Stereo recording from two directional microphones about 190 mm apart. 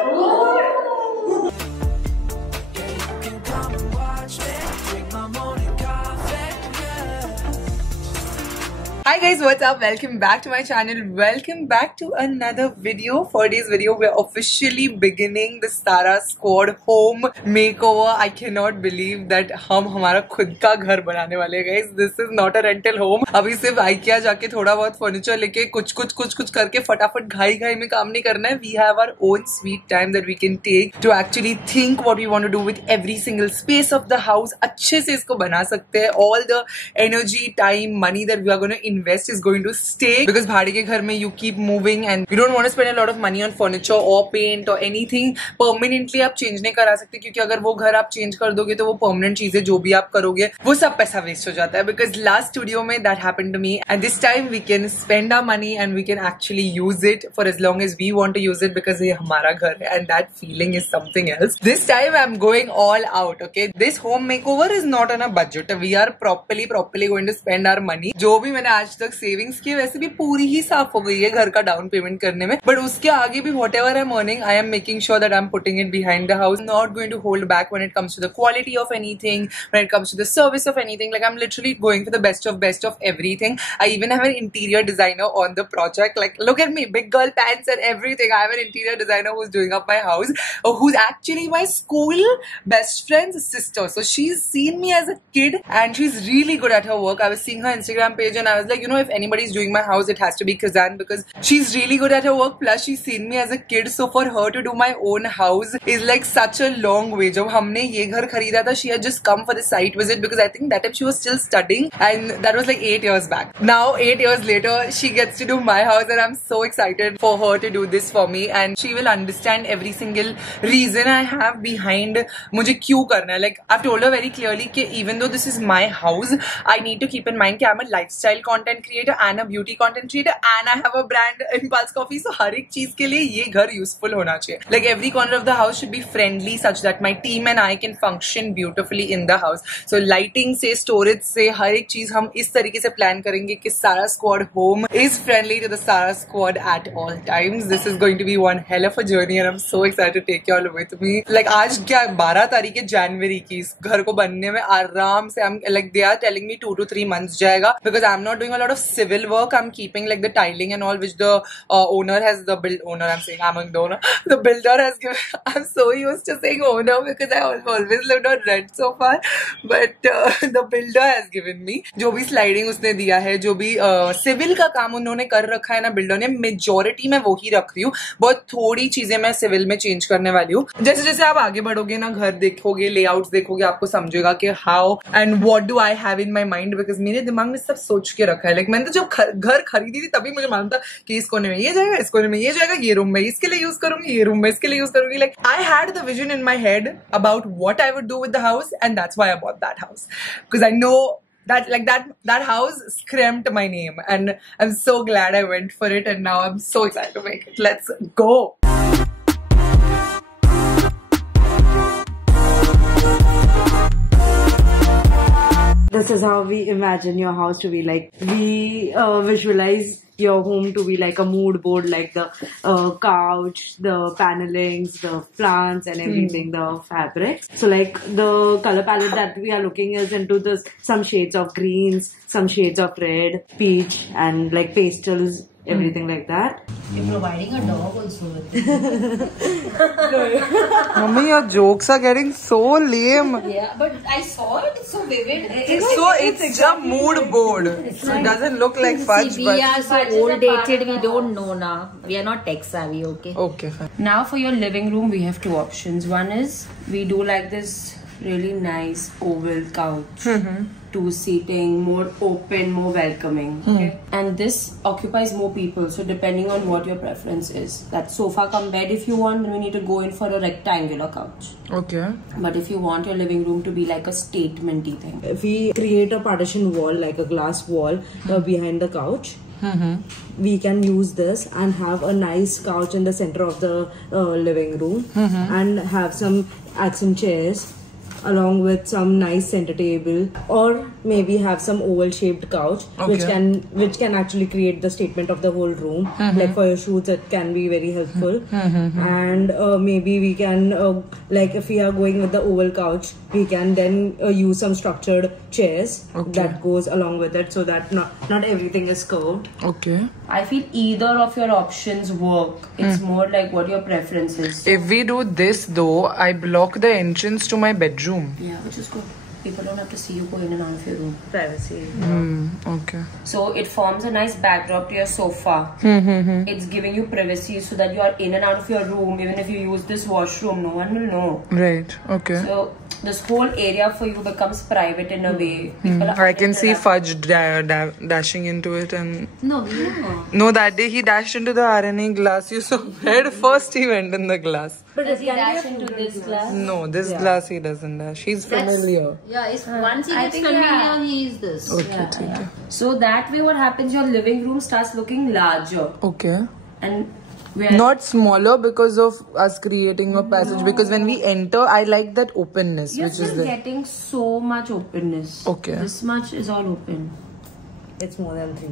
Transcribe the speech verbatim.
Hi guys, what's up? Welcome back to my channel. Welcome back to another video. For today's video, we're officially beginning the Sara Squad home makeover. I cannot believe that हम हमारा खुद का घर बनाने वाले हैं guys. This is not a rental home. अभी सिर्फ IKEA जाके थोड़ा बहुत फर्नीचर लेके कुछ कुछ कुछ कुछ करके फटाफट घाई घाई में काम नहीं करना है. We have our own sweet time that we can take to actually think what we want to do with every single space of the house. अच्छे से इसको बना सकते हैं. All the energy, time, money that we are going to invest is going to stay because भाड़े के घर में you keep moving and you don't want to spend a lot of money on furniture or paint or anything. Permanently आप change नहीं करा सकते क्योंकि अगर वो घर आप change कर दोगे तो वो permanent चीजें जो भी आप करोगे वो सब पैसा waste हो जाता है. Because last studio में that happened to me and this time we can spend our money and we can actually use it for as long as we want to use it because ये हमारा घर है and that feeling is something else. This time I'm going all out. Okay, this home makeover is not on a budget. We are properly properly going to spend our money. जो भी मैंने आज तक savings की वैसे भी पूरी ही साफ हो गई है घर का डाउन पेमेंट करने में, बट उसके आगे भी what ever I am earning I am making sure that I am putting it behind the house. Not going to hold back when it comes to the quality of anything, when it comes to the service of anything. Like I am literally going for the best of best of everything. I even have an interior designer on the project. Like look at me, big girl pants and everything. I have an interior designer who is doing up my house, who is actually my school best friends sister. So she is seen me as a kid and she is really good at her work. I was seeing her Instagram page and I was like, you know, if anybody is doing my house, it has to be Kazan because she's really good at her work. Plus, she's seen me as a kid, so for her to do my own house is like such a long way. जब हमने ये घर खरीदा था, she had just come for the site visit because I think that time she was still studying, and that was like eight years back. Now, eight years later, she gets to do my house, and I'm so excited for her to do this for me, and she will understand every single reason I have behind मुझे क्यों करना है. Like I've told her very clearly कि even though this is my house, I need to keep in mind कि I'm a lifestyle content creator and a beauty content creator and I have a brand, Impulse Coffee. So हर एक चीज के लिए ये घर useful होना चाहिए. Like every corner of the house should be friendly such that my team and I can function beautifully in the house. So lighting से storage से हर एक चीज हम इस तरीके से plan करेंगे कि Sara Squad home is friendly to the Sara Squad at all times. This is going to be one hell of a journey and I'm so excited to take you all with me. Like आज क्या बारह तारीख है जनवरी की, इस घर को बनने में आराम से हम like they are telling me two to three months जाएगा because I'm not doing a lot of civil work. I'm keeping like the tiling and all which the uh, owner has, the build owner I'm saying I'm the owner the builder has given. I'm so used to saying owner because I always lived on rent so far, but uh, the builder has given me जो भी sliding उसने दिया है, जो भी civil uh, का काम उन्होंने कर रखा है ना बिल्डर ने, मेजोरिटी में वो ही रख रही हूँ. बहुत थोड़ी चीजें मैं सिविल में चेंज करने वाली हूँ. जैसे जैसे आप आगे बढ़ोगे ना, घर देखोगे, लेआउट्स देखोगे, आपको समझेगा कि how and what do I have in my mind because मेरे दिमाग में सब सोच के रखा है. लाइक मैंने तो जब घर खरीदी थी तभी मुझे मालूम था कि इस कोने में ये जाएगा, इस कोने में ये जाएगा, ये रूम में इसके लिए यूज करूंगी, ये रूम में इसके लिए यूज करूंगी. Like I had the vision in my head about what I would do with the house and that's why I bought that house. because I know that like that that house screamed my name, and I'm so glad I went for it, and now I'm so excited to make it. Let's go. This is how we imagine your house to be like. We uh, visualize your home to be like a mood board, like the uh, couch, the panelings, the plants and everything, mm. the fabrics. So like the color palette that we are looking is into this, some shades of greens, some shades of red, peach and like pastels, everything mm. like that. You're providing a dog also. Mummy, your jokes are getting so lame. Yeah, but I saw it. It's so vivid. It's, it's so it's, it's a mood board. It's so like, it doesn't look like fudge. See, we but are so old dated. We don't know now. We are not tech savvy. Okay. Okay. Fine. Now for your living room, we have two options. One is we do like this really nice oval couch. Mm-hmm. Two seating, more open, more welcoming. Hmm. Okay? And this occupies more people, so depending on what your preference is. That sofa come bed if you want, then we need to go in for a rectangular couch. Okay. But if you want your living room to be like a statementy thing, if we create a partition wall, like a glass wall uh, behind the couch, mm-hmm. we can use this and have a nice couch in the center of the uh, living room, mm-hmm. and have some accent chairs along with some nice center table, or maybe have some oval shaped couch, okay. which can which can actually create the statement of the whole room. Mm-hmm. Like for your shoots, it can be very helpful. Mm-hmm. And uh, maybe we can uh, like if we are going with the oval couch, we can then uh, use some structured chairs, okay. that goes along with it, so that not not everything is curved. Okay. I feel either of your options work. It's mm. more like what your preference is. If we do this though, I block the entrance to my bedroom. Yeah, which is good. People don't have to see you go in and out of your room. Privacy. Mm, okay. So it forms a nice backdrop to your sofa. Mm-hmm. It's giving you privacy so that you are in and out of your room. Even if you use this washroom, no one will know. Right. Okay. So this whole area for you becomes private in a way. Mm. I can see Fudge da da dashing into it, and no, no, no. That day he dashed into the R N A glass. You saw head first he went in the glass. But does he dash into this glass? No, this yeah. glass he doesn't dash. He's That's, familiar. Yeah, it's, uh, once he gets familiar, yeah. he is this. Okay, yeah, okay. Yeah. So that way, what happens? Your living room starts looking larger. Okay. And not smaller because of us creating a passage, no. because when we enter, I like that openness. You're which still is the... getting so much openness. Okay. This much is all open. It's more than three.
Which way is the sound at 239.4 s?
20° right (ahead or behind).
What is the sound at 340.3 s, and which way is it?
A woman's voice, 10° right (ahead or behind).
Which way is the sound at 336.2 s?
10° left (ahead or behind).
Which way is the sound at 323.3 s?
55° right (ahead or behind).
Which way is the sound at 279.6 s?
Centre (ahead or behind).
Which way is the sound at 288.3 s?
20° left (ahead or behind).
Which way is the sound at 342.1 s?
5° right (ahead or behind).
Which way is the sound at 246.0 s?
5° left (ahead or behind).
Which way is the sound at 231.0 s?
10° left (ahead or behind).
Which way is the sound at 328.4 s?
50° right (ahead or behind).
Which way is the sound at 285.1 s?
Centre (ahead or behind).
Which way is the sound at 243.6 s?
55° left (ahead or behind).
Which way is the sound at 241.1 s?
10° left (ahead or behind).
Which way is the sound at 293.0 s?
15° left (ahead or behind).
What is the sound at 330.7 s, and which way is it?
Speech, 55° right (ahead or behind).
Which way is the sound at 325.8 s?
15° right (ahead or behind).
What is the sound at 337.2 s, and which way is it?
Speech, 15° right (ahead or behind).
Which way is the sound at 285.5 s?
20° left (ahead or behind).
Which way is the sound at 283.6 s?
30° left (ahead or behind).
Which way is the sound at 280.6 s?
35° left (ahead or behind).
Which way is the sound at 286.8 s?
30° left (ahead or behind).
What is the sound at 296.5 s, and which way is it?
A woman's voice, 35° left (ahead or behind).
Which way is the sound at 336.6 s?
5° right (ahead or behind).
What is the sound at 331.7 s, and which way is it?
A woman's voice, centre (ahead or behind).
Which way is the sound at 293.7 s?
35° left (ahead or behind).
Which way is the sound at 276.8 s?
35° left (ahead or behind).